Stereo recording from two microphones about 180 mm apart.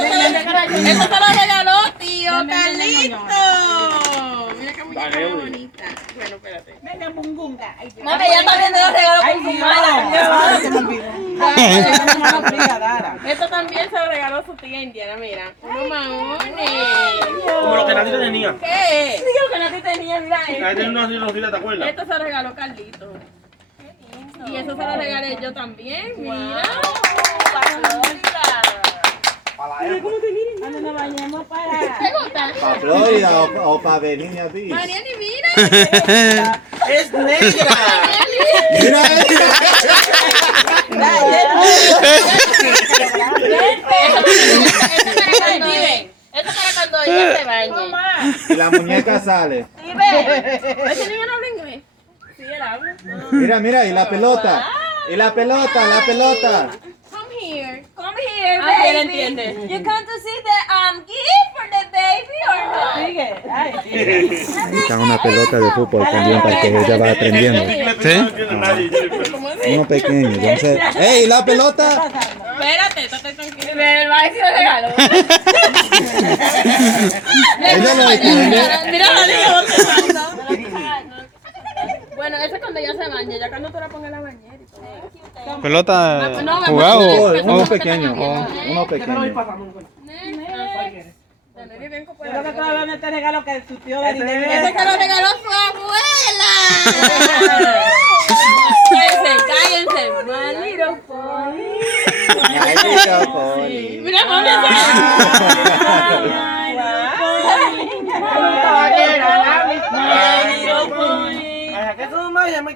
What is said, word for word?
Ito pala regalo, Tío Carlito. Mira qué muñeca bonita. Bueno, espérate. Venga, bungunga. Mami, ya también tengo regalo con su madre. Esto también se lo regaló su tía Indiana, mira. Unos maones. Como lo que Nati tenía. ¿Qué? Sí, lo que Nati tenía, mira. Nati tenía unos rositas, ¿te acuerdas? Esto se lo regaló Carlito. Qué lindo. Y eso se lo regalé yo también, mira. Mira cómo te miren. Cuando nos bañemos para... ¿Te gusta? Para Florida o, o para venir a ti. Mariani, mira. Es negra. Mira ella. Eso para cuando ella se bañe. Y la muñeca sale. Sí, ve. ¿Ese niño no habla inglés? Sí, él habla. Mira, mira, y la pelota. Y la pelota, la pelota. Here. Come here, baby. You come to see the um gift for the baby or not? Sigue. Ay, sigue. Está una pelota de fútbol también para que ella vaya aprendiendo. ¿Sí? Uno pequeño. Entonces, ¡ey, la pelota! Espérate, estate tranquilo. Me va a decir el regalo. Ella lo entiende. Mira la niña. Bueno, eso es cuando ella se baña, ya cuando tú la pongas en la bañera y todo. ¿Pelota no, jugado? Uno pequeño, uno pequeño. Yo creo que todavía no te regalo que su tío de dinero. Ese que lo regaló su abuela. Cállense, cállense. Malito Poli. Malito Poli. Mira, mami. Malito Poli. Que tu madre me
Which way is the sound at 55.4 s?
55° right (ahead or behind).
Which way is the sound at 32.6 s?
40° right (ahead or behind).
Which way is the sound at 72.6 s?
5° left (ahead or behind).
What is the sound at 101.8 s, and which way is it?
Snicker, 10° left (ahead or behind).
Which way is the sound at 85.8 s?
10° right (ahead or behind).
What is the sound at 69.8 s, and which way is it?
Speech, 60° right (ahead or behind).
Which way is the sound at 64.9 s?
45° right (ahead or behind).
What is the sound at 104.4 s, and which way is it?
Speech, 25° left (ahead or behind).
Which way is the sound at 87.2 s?
50° right (ahead or behind).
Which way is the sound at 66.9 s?
40° right (ahead or behind).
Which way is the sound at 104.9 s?
15° left (ahead or behind).